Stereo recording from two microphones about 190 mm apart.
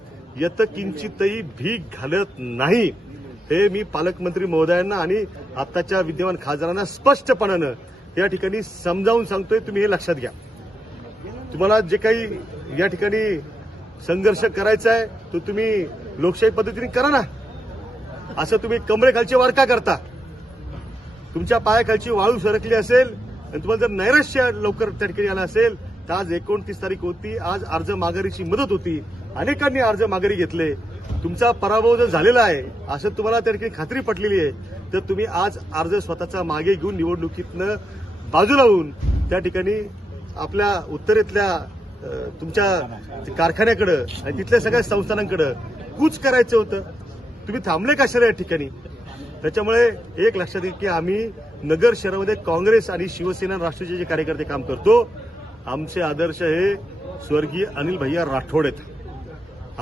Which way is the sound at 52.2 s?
15° right (ahead or behind).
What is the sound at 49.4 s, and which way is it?
Speech, 10° right (ahead or behind).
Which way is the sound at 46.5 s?
10° right (ahead or behind).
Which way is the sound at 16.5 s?
Centre (ahead or behind).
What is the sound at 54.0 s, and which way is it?
A man's voice, centre (ahead or behind).